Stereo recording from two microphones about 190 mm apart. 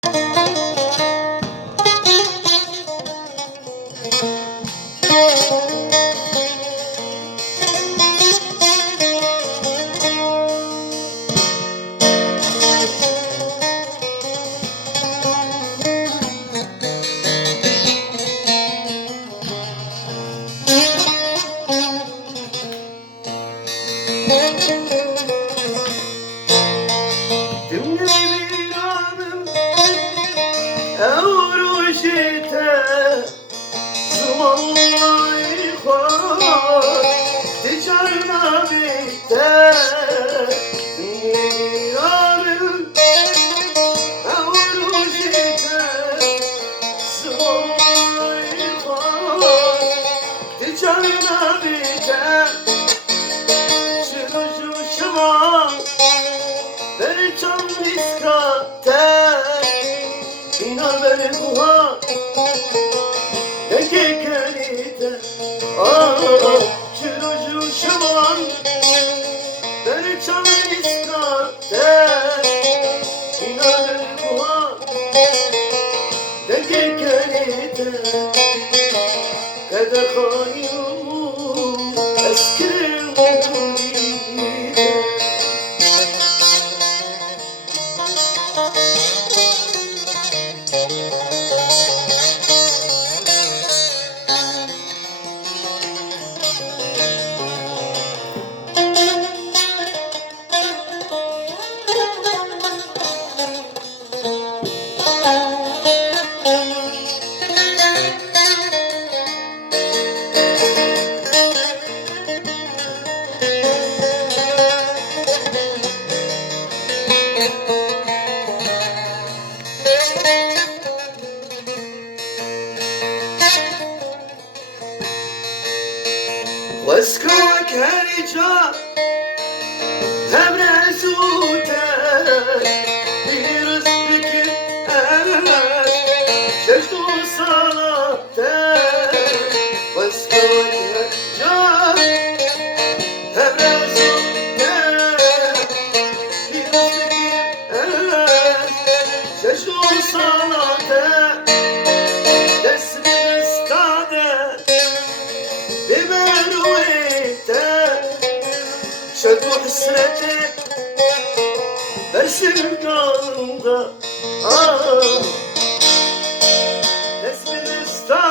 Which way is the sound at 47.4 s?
45° left (ahead or behind).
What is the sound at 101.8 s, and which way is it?
Music, 35° left (ahead or behind).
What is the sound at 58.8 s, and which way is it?
Music, 15° left (ahead or behind).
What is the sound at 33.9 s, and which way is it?
Music, 40° left (ahead or behind).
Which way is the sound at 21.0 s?
40° left (ahead or behind).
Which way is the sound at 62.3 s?
45° left (ahead or behind).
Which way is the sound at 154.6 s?
45° left (ahead or behind).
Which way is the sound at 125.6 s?
50° left (ahead or behind).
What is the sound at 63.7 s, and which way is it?
Music, 45° left (ahead or behind).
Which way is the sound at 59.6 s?
45° left (ahead or behind).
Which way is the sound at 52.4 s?
45° left (ahead or behind).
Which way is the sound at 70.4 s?
45° left (ahead or behind).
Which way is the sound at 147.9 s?
30° left (ahead or behind).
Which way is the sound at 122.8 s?
55° left (ahead or behind).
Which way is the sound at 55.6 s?
40° left (ahead or behind).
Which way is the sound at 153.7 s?
30° left (ahead or behind).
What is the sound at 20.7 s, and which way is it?
Music, 40° left (ahead or behind).